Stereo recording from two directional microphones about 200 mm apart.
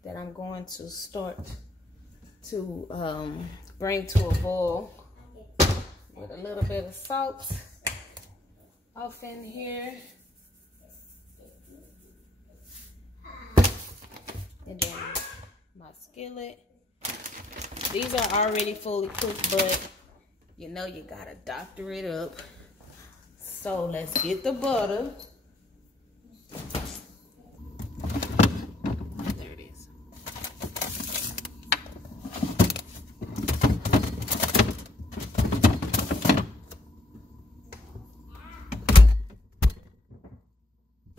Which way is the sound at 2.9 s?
25° left (ahead or behind).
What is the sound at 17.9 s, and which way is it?
Speech, 25° left (ahead or behind).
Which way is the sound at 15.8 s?
35° left (ahead or behind).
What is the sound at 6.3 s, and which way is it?
Speech, 10° left (ahead or behind).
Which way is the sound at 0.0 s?
20° left (ahead or behind).